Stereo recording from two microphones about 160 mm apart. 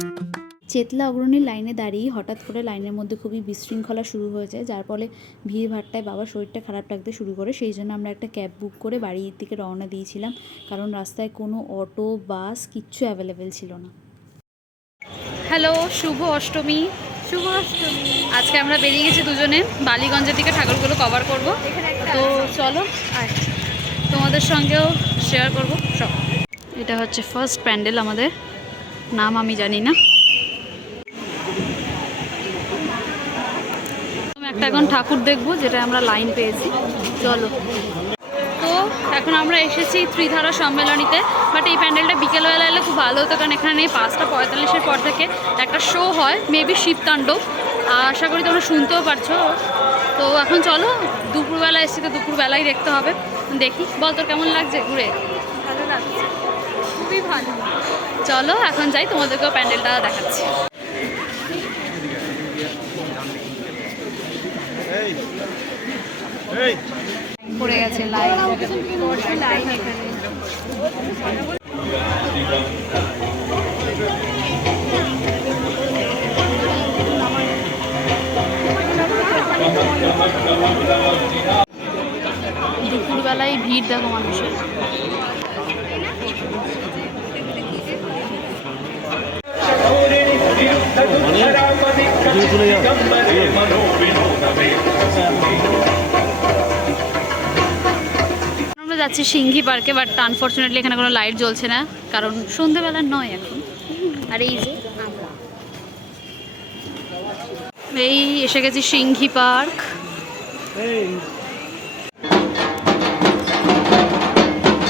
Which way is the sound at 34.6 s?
10° left (ahead or behind).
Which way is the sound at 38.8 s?
5° right (ahead or behind).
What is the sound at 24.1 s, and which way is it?
Speech, centre (ahead or behind).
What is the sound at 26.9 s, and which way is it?
A woman's voice, centre (ahead or behind).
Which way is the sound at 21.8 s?
15° right (ahead or behind).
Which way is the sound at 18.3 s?
5° left (ahead or behind).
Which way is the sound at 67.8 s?
20° right (ahead or behind).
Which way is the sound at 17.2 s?
15° right (ahead or behind).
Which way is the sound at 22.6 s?
5° left (ahead or behind).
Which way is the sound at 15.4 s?
Centre (ahead or behind).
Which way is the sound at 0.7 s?
45° left (ahead or behind).